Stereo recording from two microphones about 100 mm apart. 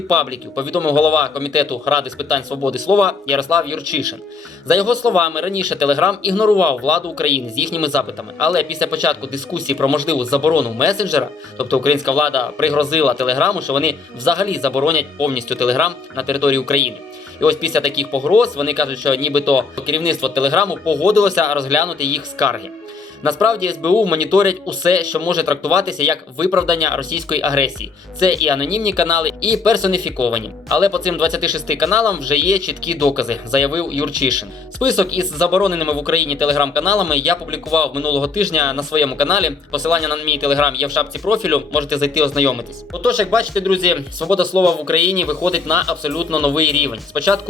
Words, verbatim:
пабліків, повідомив голова Комітету Ради з питань свободи слова Ярослав Юрчишин. За його словами, раніше Телеграм ігнорував владу України з їхніми запитами, але після початку дискусії про можливу заборону месенджера, тобто українська влада пригрозила Телеграму, що вони взагалі заборонять повністю Телеграм на території України. І ось після таких погроз вони кажуть, що нібито керівництво Телеграму погодилося розглянути їх скарги. Насправді ес бе у моніторять усе, що може трактуватися як виправдання російської агресії. Це і анонімні канали, і персоніфіковані. Але по цим двадцяти шести каналам вже є чіткі докази, заявив Юрчишин. Список із забороненими в Україні телеграм-каналами я публікував минулого тижня на своєму каналі. Посилання на мій телеграм є в шапці профілю, можете зайти ознайомитись. Отож, як бачите, друзі, свобода слова в Україні виходить на абсолютно новий рівень. Спочатку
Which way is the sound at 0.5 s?
40° right (ahead or behind).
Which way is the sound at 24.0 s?
45° right (ahead or behind).